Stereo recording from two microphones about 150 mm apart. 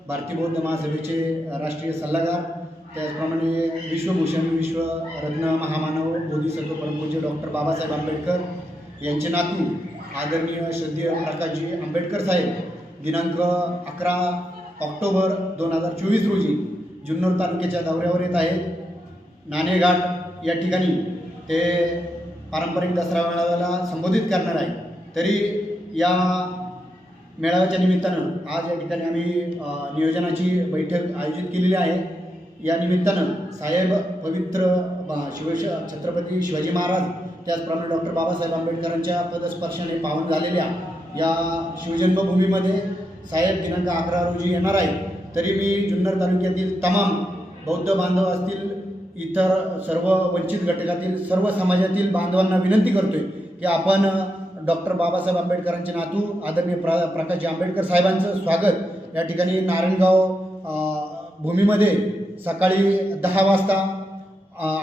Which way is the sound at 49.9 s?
15° right (ahead or behind).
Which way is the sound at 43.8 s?
25° right (ahead or behind).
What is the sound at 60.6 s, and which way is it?
Mantra, 15° right (ahead or behind).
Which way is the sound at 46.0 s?
20° right (ahead or behind).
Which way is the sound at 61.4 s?
15° right (ahead or behind).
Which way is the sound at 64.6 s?
10° right (ahead or behind).